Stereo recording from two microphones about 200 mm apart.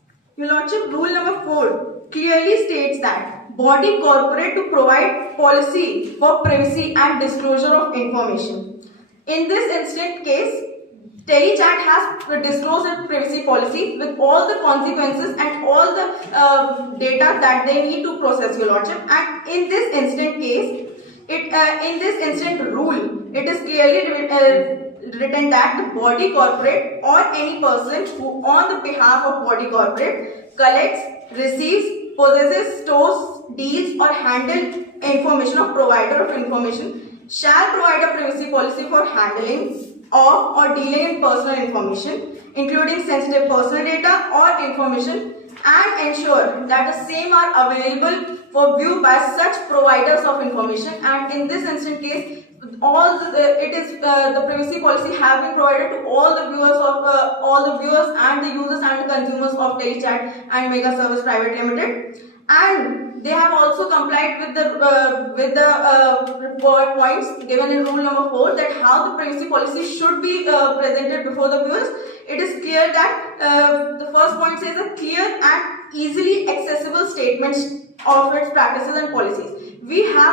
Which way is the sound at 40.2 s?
40° left (ahead or behind).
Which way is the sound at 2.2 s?
40° left (ahead or behind).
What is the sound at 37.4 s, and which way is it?
A woman's voice, 40° left (ahead or behind).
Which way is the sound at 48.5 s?
40° left (ahead or behind).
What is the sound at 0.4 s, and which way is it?
A woman's voice, 40° left (ahead or behind).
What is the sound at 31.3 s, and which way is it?
A woman's voice, 40° left (ahead or behind).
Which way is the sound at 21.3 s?
40° left (ahead or behind).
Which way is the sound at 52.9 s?
40° left (ahead or behind).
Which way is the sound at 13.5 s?
40° left (ahead or behind).